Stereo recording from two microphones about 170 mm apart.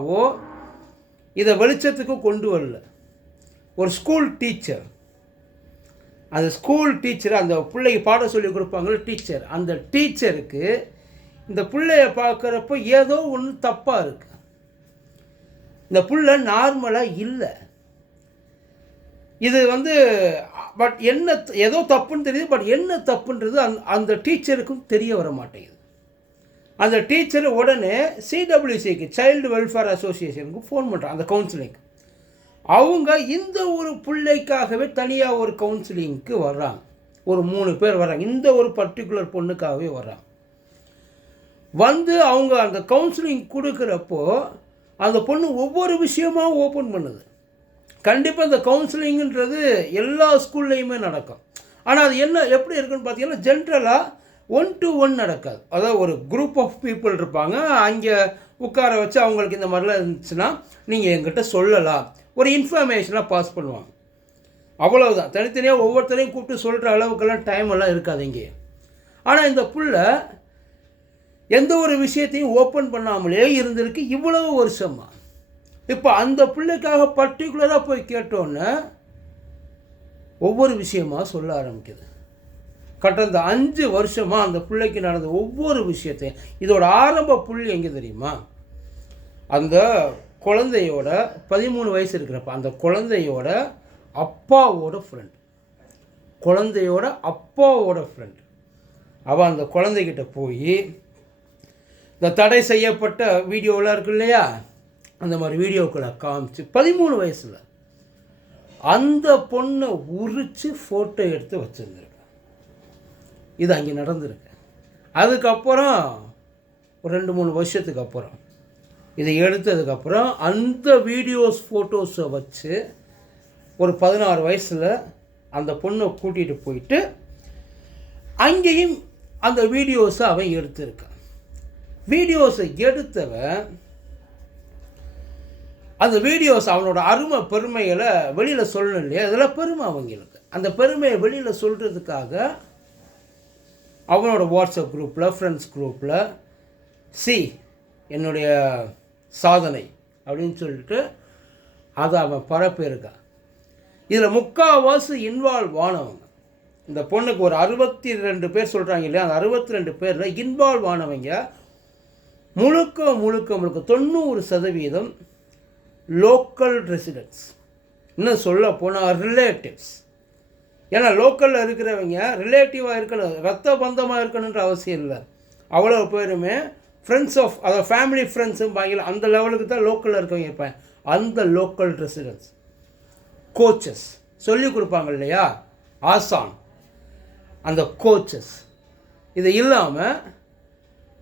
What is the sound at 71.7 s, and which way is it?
A man's voice, 15° right (ahead or behind).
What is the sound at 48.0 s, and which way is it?
Speech, 10° right (ahead or behind).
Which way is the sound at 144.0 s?
10° right (ahead or behind).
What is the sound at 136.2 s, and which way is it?
Speech, 15° right (ahead or behind).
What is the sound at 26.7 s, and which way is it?
Speech, 10° right (ahead or behind).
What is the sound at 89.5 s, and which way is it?
A man's voice, 10° right (ahead or behind).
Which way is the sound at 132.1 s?
15° right (ahead or behind).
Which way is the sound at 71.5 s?
10° right (ahead or behind).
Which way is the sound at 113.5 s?
10° right (ahead or behind).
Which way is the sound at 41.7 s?
10° right (ahead or behind).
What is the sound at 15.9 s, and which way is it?
Speech, 10° right (ahead or behind).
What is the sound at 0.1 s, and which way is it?
Speech, 15° right (ahead or behind).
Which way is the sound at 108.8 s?
10° right (ahead or behind).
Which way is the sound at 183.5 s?
15° right (ahead or behind).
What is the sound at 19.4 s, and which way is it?
Speech, 15° right (ahead or behind).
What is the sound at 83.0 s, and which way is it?
A man's voice, 15° right (ahead or behind).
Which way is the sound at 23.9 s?
15° right (ahead or behind).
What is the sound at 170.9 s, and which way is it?
Speech, 15° right (ahead or behind).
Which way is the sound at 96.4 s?
10° right (ahead or behind).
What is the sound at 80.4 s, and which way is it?
A man's voice, 15° right (ahead or behind).